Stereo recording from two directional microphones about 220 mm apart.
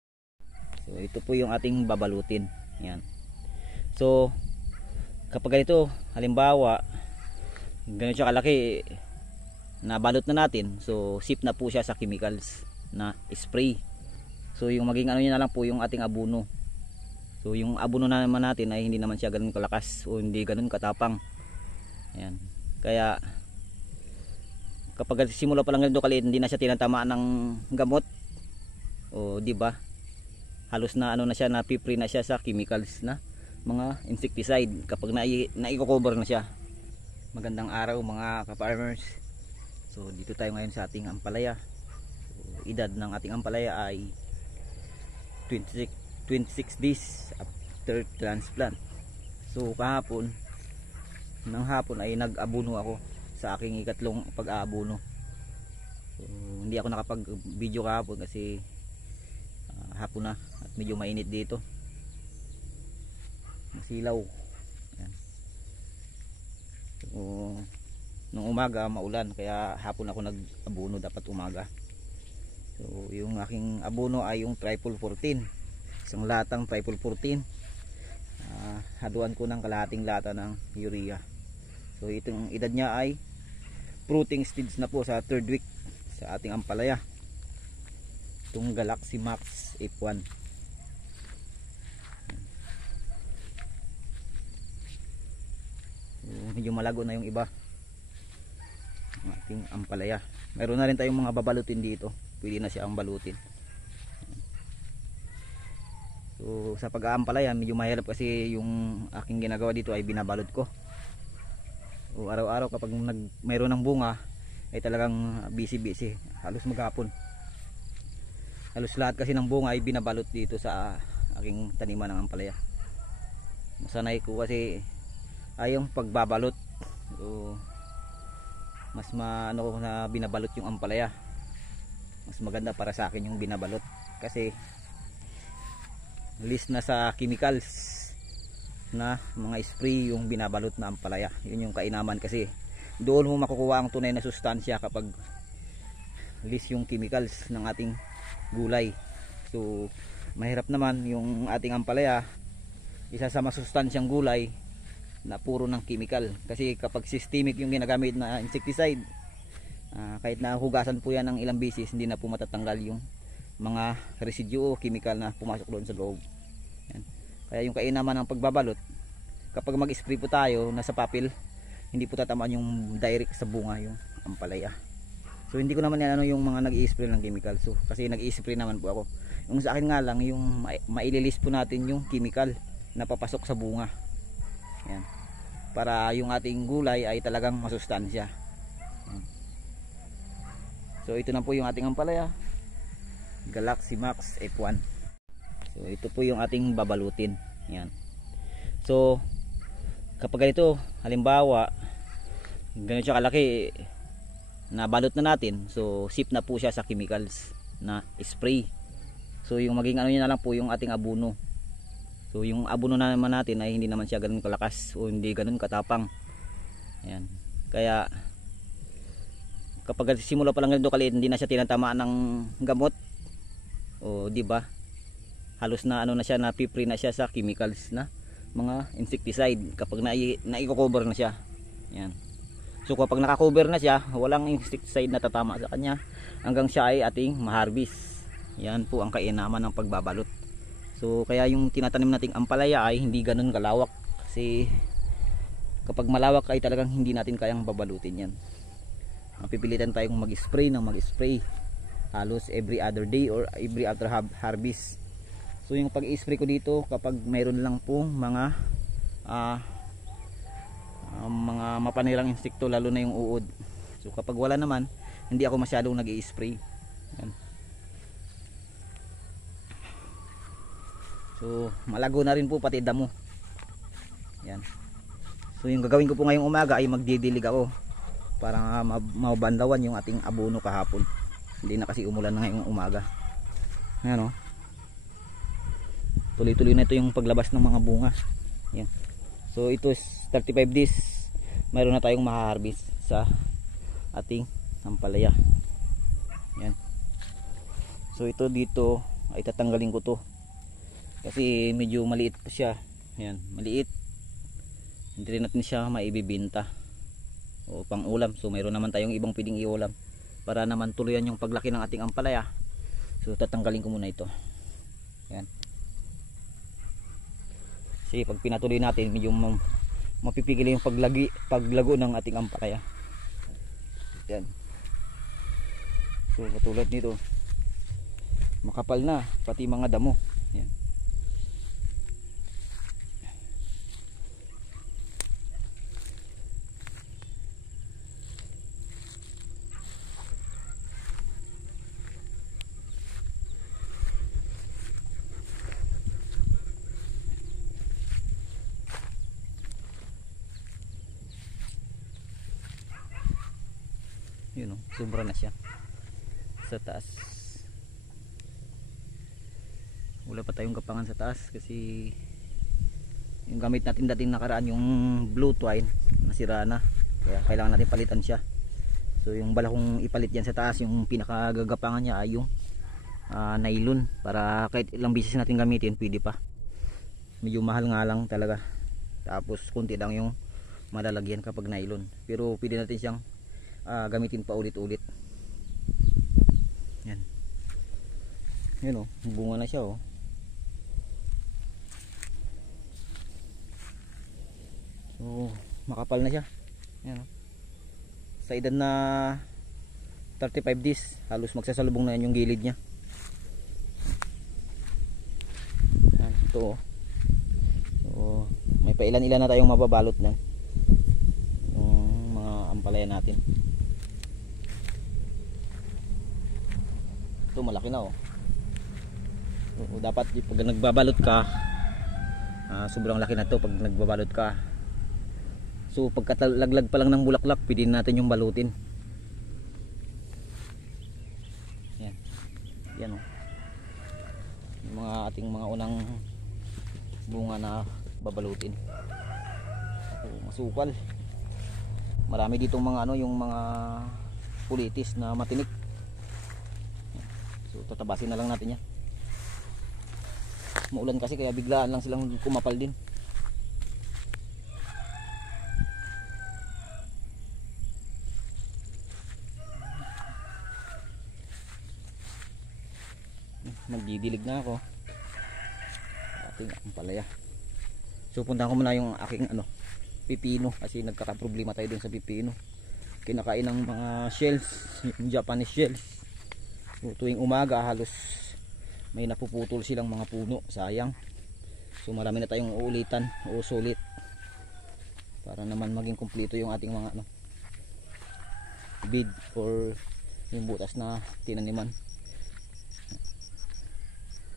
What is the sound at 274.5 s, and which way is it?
Speech, 5° right (ahead or behind).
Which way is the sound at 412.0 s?
20° right (ahead or behind).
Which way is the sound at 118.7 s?
10° right (ahead or behind).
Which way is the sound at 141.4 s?
10° right (ahead or behind).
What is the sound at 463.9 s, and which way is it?
Speech, 25° right (ahead or behind).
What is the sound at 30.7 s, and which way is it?
Speech, centre (ahead or behind).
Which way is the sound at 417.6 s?
20° right (ahead or behind).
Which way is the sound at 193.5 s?
10° right (ahead or behind).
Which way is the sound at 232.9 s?
Centre (ahead or behind).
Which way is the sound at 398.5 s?
10° right (ahead or behind).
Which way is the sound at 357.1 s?
20° left (ahead or behind).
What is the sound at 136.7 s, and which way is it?
Speech, 10° right (ahead or behind).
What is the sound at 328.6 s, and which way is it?
Speech, 5° right (ahead or behind).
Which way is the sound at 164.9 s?
10° right (ahead or behind).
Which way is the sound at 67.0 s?
10° right (ahead or behind).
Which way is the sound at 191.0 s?
5° right (ahead or behind).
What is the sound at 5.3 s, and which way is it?
Speech, 5° right (ahead or behind).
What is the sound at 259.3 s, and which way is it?
Speech, 5° right (ahead or behind).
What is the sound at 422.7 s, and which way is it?
Speech, 15° right (ahead or behind).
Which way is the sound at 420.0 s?
20° right (ahead or behind).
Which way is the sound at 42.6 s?
10° right (ahead or behind).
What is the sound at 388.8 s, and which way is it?
Speech, 15° right (ahead or behind).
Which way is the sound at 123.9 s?
5° right (ahead or behind).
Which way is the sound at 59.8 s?
10° right (ahead or behind).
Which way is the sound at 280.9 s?
10° left (ahead or behind).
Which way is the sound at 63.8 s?
15° right (ahead or behind).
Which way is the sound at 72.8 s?
10° right (ahead or behind).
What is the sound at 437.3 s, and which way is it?
Speech, 25° right (ahead or behind).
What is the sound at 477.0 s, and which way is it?
Speech, 15° right (ahead or behind).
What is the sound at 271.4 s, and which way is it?
Speech, 5° right (ahead or behind).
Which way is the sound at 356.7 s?
10° left (ahead or behind).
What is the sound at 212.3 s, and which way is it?
A man's voice, centre (ahead or behind).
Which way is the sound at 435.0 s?
25° right (ahead or behind).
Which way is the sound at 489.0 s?
20° right (ahead or behind).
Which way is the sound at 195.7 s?
15° right (ahead or behind).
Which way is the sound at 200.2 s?
5° right (ahead or behind).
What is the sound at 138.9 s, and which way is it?
Speech, 10° right (ahead or behind).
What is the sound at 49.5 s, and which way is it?
Speech, 10° right (ahead or behind).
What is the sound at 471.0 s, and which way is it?
Speech, 10° right (ahead or behind).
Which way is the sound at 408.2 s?
20° right (ahead or behind).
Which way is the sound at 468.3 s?
10° right (ahead or behind).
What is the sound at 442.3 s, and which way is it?
Speech, 20° right (ahead or behind).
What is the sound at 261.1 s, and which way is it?
Speech, centre (ahead or behind).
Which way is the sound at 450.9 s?
20° right (ahead or behind).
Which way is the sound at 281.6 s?
10° right (ahead or behind).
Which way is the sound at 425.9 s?
15° right (ahead or behind).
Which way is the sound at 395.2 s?
20° right (ahead or behind).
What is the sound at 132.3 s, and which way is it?
Speech, 10° right (ahead or behind).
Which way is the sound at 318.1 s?
5° right (ahead or behind).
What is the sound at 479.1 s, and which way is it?
Speech, 20° right (ahead or behind).